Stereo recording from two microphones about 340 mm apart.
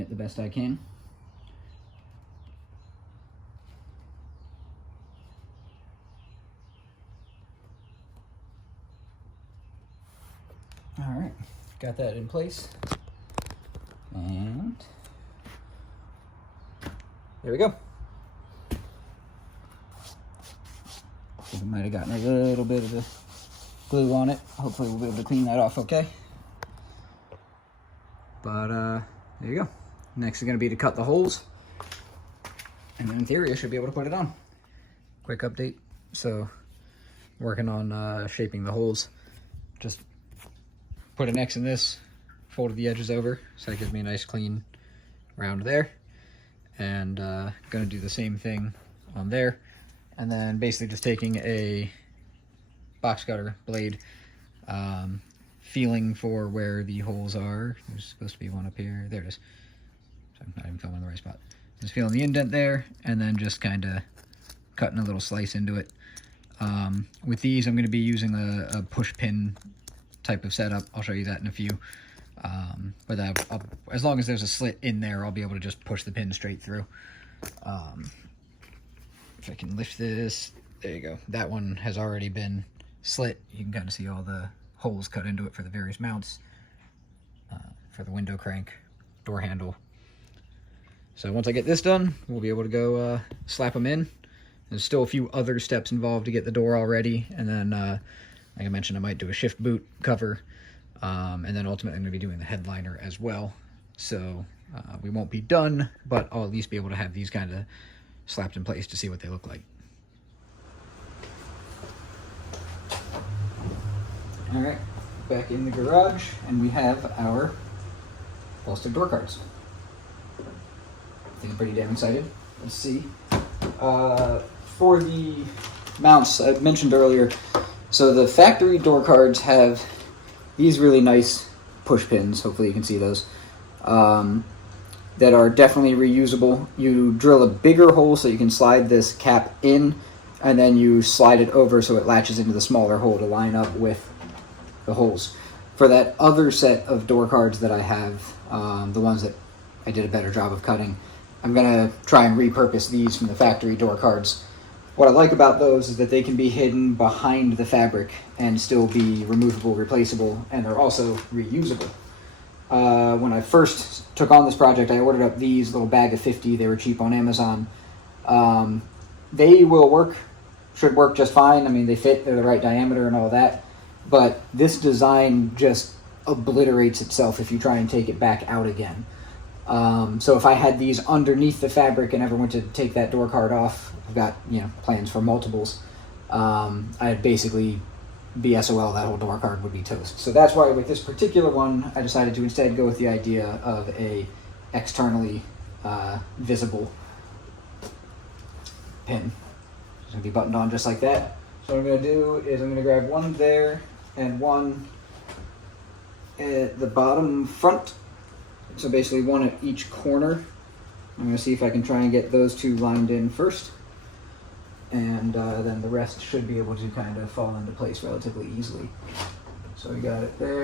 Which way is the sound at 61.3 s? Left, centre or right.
Centre.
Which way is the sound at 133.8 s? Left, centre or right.
Centre.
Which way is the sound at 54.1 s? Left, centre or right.
Centre.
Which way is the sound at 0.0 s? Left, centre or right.
Centre.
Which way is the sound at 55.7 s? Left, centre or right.
Centre.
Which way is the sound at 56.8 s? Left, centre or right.
Centre.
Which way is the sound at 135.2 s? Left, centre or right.
Centre.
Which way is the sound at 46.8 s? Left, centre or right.
Centre.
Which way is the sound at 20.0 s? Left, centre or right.
Centre.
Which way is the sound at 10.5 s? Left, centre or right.
Centre.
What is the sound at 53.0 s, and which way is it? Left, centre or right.
Speech, centre.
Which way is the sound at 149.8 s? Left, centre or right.
Centre.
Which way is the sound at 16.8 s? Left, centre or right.
Centre.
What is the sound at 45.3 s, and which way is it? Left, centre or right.
Speech, centre.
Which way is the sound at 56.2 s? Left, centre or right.
Centre.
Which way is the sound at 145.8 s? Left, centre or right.
Centre.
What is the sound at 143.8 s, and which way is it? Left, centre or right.
Speech, centre.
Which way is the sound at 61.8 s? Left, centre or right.
Centre.